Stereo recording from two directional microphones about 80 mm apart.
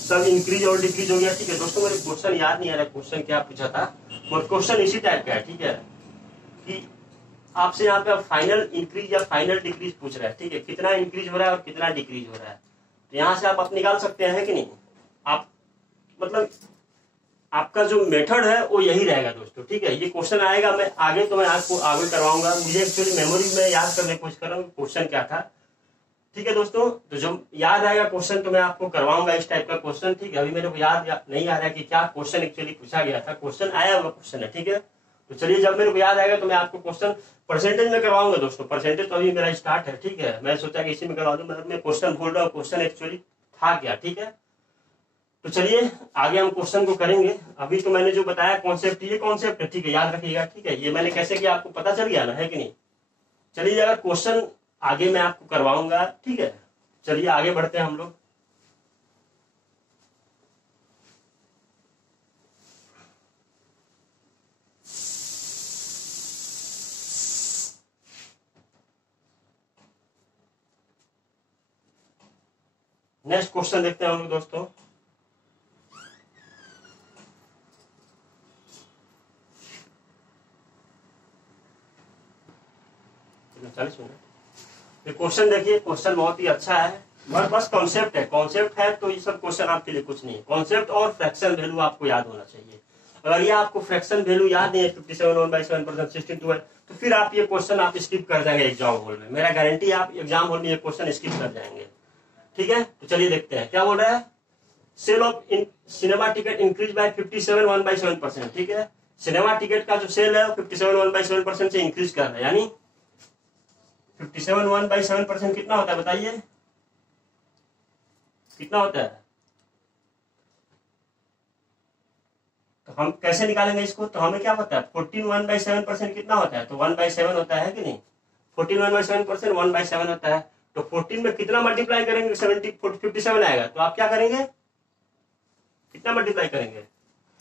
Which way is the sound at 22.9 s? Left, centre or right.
Left.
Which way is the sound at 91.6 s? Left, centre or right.
Left.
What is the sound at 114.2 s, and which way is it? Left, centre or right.
A man's voice, left.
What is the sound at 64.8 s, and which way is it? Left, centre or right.
Hiss, left.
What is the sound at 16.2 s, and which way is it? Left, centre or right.
Speech, left.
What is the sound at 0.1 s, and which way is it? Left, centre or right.
Speech, left.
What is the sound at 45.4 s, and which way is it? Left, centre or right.
Speech, left.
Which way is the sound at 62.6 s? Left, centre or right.
Left.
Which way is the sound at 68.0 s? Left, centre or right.
Left.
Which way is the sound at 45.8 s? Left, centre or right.
Left.